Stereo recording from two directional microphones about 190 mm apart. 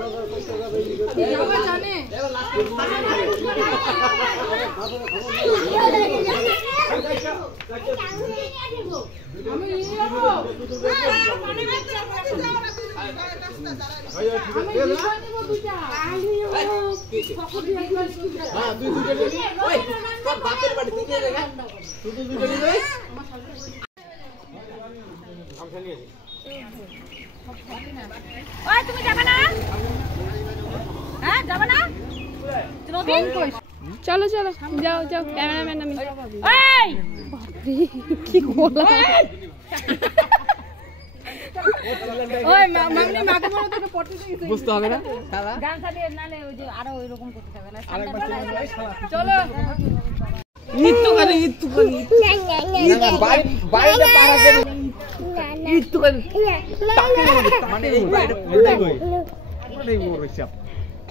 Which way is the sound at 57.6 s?
30° left (ahead or behind).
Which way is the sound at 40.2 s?
50° right (ahead or behind).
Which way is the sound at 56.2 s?
35° right (ahead or behind).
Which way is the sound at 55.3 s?
45° right (ahead or behind).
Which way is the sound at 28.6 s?
10° right (ahead or behind).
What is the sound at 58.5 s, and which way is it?
A woman's voice, 20° left (ahead or behind).